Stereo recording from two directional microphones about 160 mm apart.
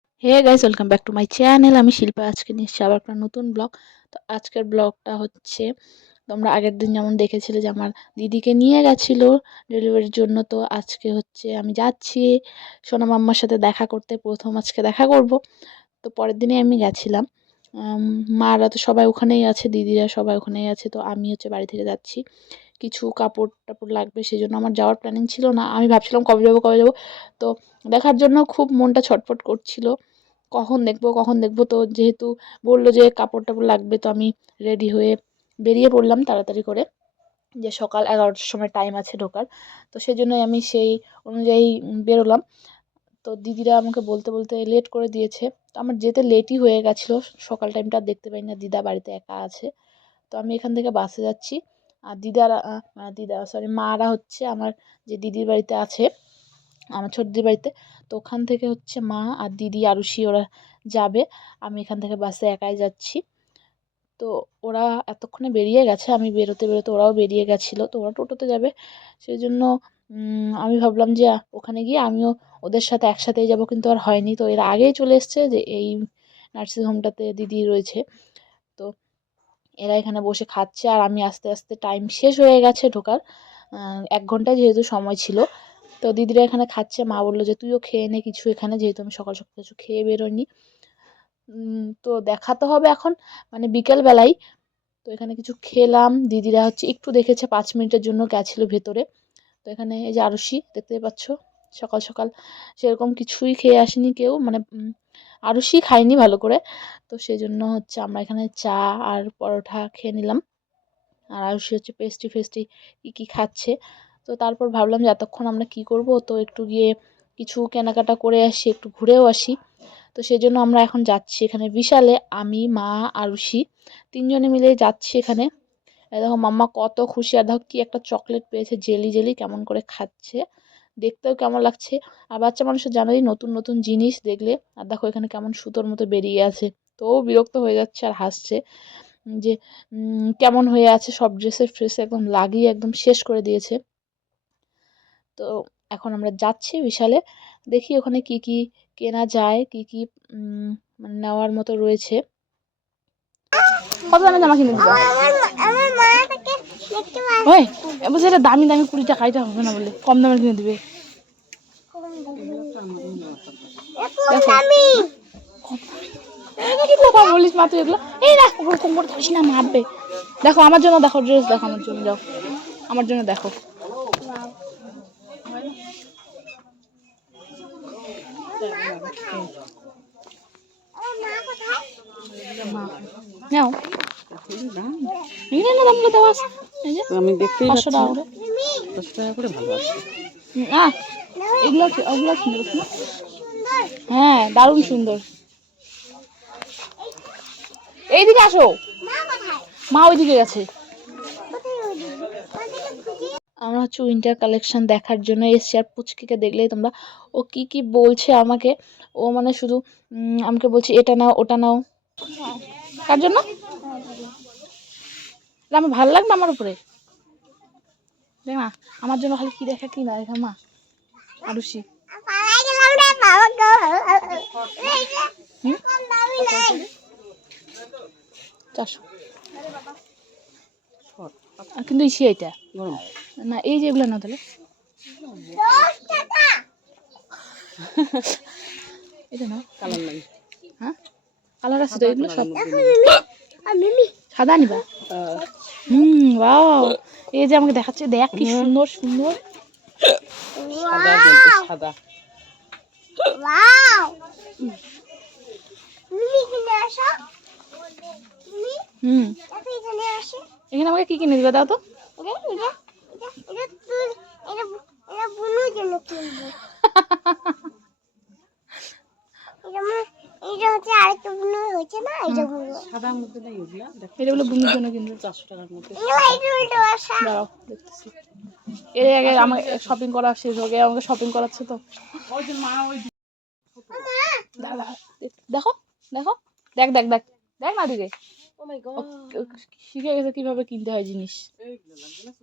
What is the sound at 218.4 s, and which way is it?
Speech, 40° right (ahead or behind).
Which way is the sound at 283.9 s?
20° right (ahead or behind).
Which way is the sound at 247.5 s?
50° right (ahead or behind).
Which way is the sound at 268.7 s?
45° right (ahead or behind).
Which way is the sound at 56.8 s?
30° left (ahead or behind).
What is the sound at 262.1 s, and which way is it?
Speech, 10° left (ahead or behind).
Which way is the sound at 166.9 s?
30° right (ahead or behind).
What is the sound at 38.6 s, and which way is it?
A woman's voice, 15° left (ahead or behind).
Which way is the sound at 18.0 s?
20° left (ahead or behind).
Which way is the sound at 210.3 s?
35° left (ahead or behind).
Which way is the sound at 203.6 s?
40° left (ahead or behind).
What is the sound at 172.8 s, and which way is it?
Speech, 45° right (ahead or behind).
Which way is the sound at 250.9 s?
20° right (ahead or behind).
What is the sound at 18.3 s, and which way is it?
Speech, 40° left (ahead or behind).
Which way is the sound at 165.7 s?
40° right (ahead or behind).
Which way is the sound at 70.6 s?
25° left (ahead or behind).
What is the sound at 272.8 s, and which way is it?
Speech, 70° right (ahead or behind).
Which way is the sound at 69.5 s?
15° left (ahead or behind).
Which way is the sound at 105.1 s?
30° left (ahead or behind).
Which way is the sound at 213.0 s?
35° right (ahead or behind).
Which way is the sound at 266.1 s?
45° right (ahead or behind).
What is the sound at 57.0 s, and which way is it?
A woman's voice, 25° left (ahead or behind).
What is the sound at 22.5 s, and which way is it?
A woman's voice, 40° left (ahead or behind).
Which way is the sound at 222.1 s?
10° right (ahead or behind).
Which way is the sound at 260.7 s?
40° right (ahead or behind).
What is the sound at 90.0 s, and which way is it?
A woman's voice, 25° left (ahead or behind).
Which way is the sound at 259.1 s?
90° right.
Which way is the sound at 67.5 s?
35° left (ahead or behind).